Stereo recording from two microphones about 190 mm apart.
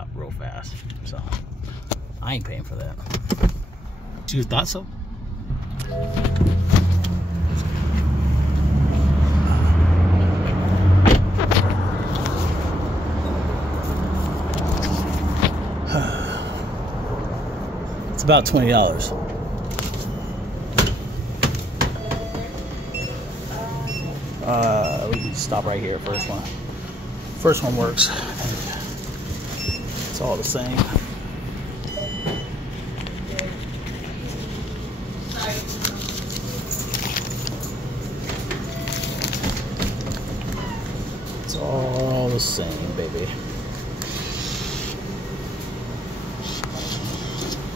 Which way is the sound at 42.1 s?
25° right (ahead or behind).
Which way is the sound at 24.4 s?
35° right (ahead or behind).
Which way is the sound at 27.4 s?
10° right (ahead or behind).